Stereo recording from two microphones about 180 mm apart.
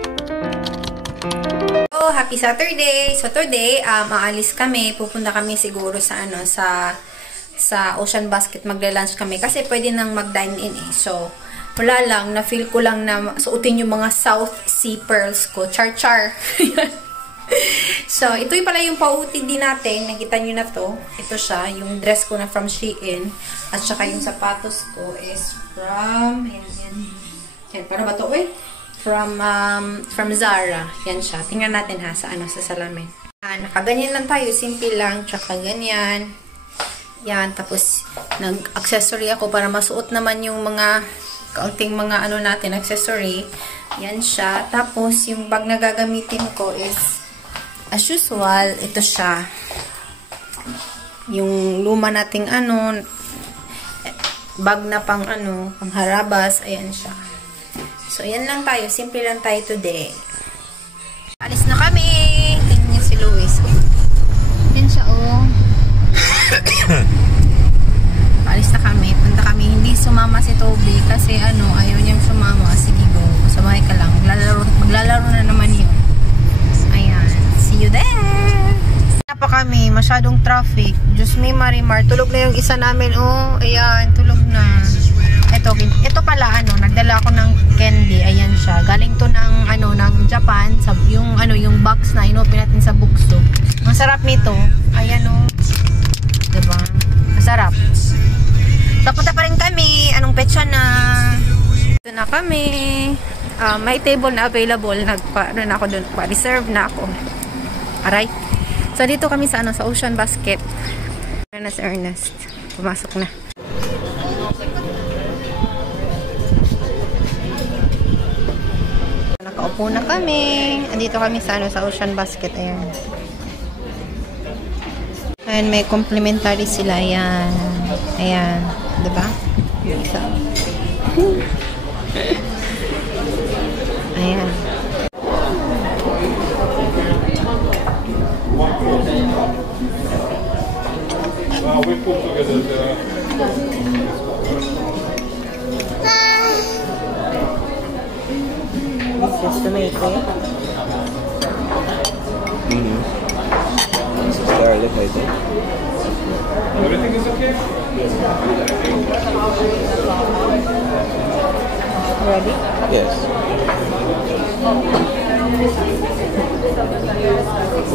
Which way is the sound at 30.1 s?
5° left (ahead or behind).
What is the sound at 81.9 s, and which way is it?
Speech, 10° right (ahead or behind).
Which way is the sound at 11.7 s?
Centre (ahead or behind).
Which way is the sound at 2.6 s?
Centre (ahead or behind).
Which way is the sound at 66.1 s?
60° left (ahead or behind).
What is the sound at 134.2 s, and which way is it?
Speech, 5° right (ahead or behind).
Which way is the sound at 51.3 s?
Centre (ahead or behind).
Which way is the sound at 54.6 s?
Centre (ahead or behind).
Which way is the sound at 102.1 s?
5° left (ahead or behind).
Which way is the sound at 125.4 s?
5° left (ahead or behind).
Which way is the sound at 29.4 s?
5° right (ahead or behind).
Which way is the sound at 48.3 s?
15° left (ahead or behind).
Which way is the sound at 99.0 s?
5° left (ahead or behind).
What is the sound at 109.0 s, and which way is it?
Speech, 5° left (ahead or behind).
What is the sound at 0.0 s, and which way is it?
Music, centre (ahead or behind).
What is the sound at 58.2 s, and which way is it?
Speech, 5° left (ahead or behind).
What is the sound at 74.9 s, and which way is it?
Vehicle, centre (ahead or behind).